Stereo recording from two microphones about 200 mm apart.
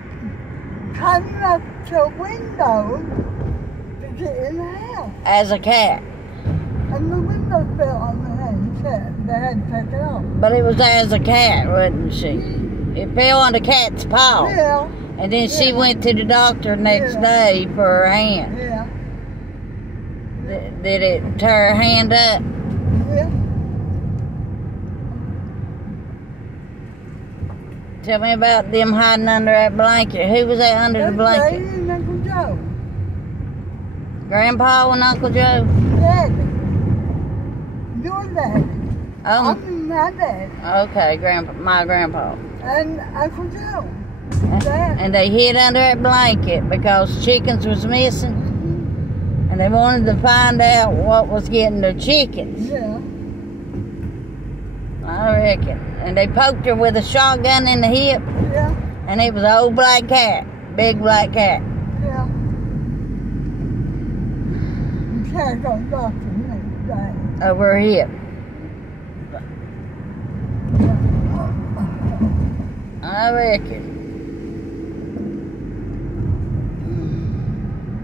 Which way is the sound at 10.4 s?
20° left (ahead or behind).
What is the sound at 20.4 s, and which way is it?
Speech, 25° left (ahead or behind).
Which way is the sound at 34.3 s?
20° left (ahead or behind).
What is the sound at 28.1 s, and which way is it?
Speech, 20° left (ahead or behind).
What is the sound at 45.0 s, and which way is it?
Speech, 20° left (ahead or behind).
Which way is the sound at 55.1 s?
20° left (ahead or behind).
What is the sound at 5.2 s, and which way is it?
Speech, 20° left (ahead or behind).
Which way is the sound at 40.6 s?
20° left (ahead or behind).